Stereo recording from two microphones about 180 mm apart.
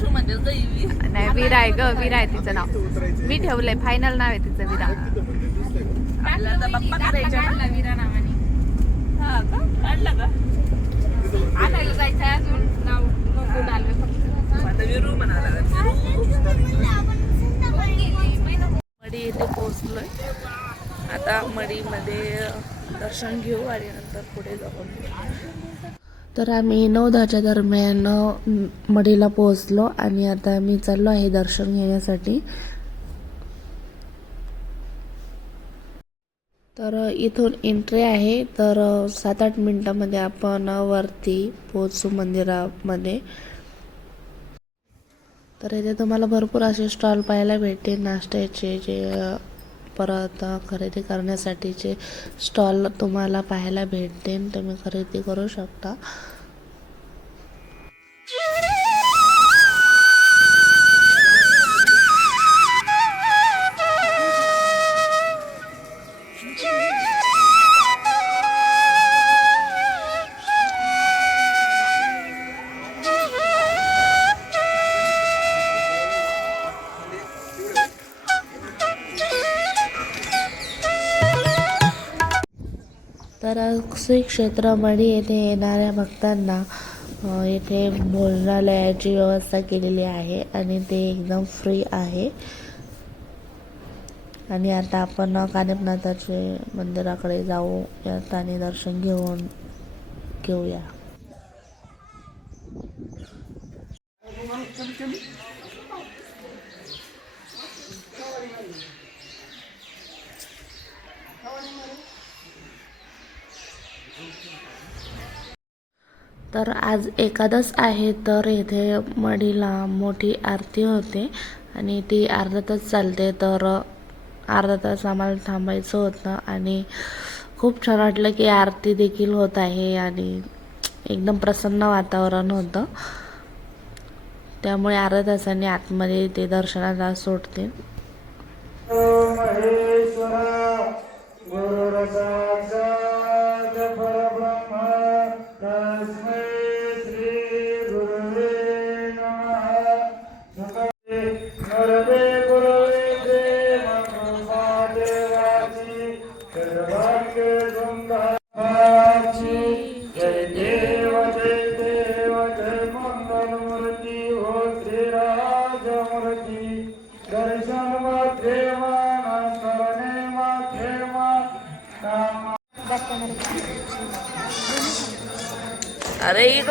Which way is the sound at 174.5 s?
Centre (ahead or behind).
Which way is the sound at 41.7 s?
Centre (ahead or behind).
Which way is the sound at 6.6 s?
5° left (ahead or behind).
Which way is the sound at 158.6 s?
Centre (ahead or behind).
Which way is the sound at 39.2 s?
15° left (ahead or behind).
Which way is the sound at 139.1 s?
Centre (ahead or behind).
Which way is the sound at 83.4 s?
5° left (ahead or behind).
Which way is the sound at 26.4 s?
25° left (ahead or behind).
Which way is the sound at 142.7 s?
Centre (ahead or behind).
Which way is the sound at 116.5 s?
10° left (ahead or behind).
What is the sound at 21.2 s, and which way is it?
Speech, 5° right (ahead or behind).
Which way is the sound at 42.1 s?
20° left (ahead or behind).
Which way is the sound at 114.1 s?
Centre (ahead or behind).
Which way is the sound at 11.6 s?
15° left (ahead or behind).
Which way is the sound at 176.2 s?
10° left (ahead or behind).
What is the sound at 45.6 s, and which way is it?
A woman's voice, 10° left (ahead or behind).